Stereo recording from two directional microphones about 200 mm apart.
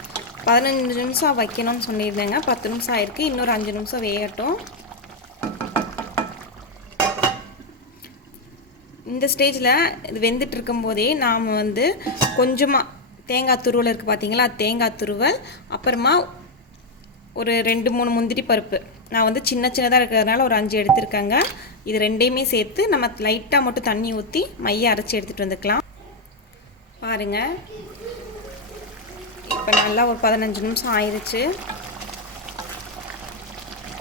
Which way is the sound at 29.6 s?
50° left (ahead or behind).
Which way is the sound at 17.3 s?
50° left (ahead or behind).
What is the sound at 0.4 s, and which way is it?
A woman's voice, 50° left (ahead or behind).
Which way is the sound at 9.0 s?
50° left (ahead or behind).